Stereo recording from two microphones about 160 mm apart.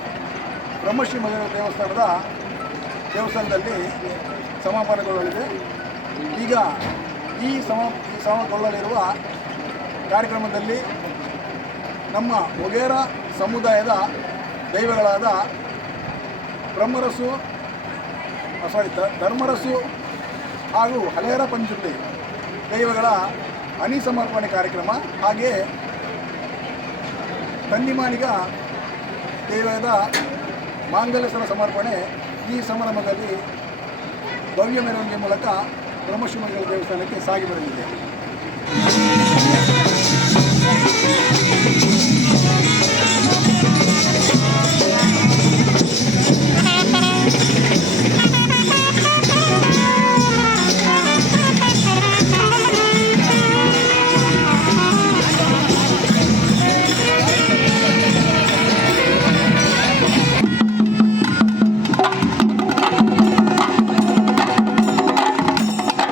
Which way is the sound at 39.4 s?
40° left (ahead or behind).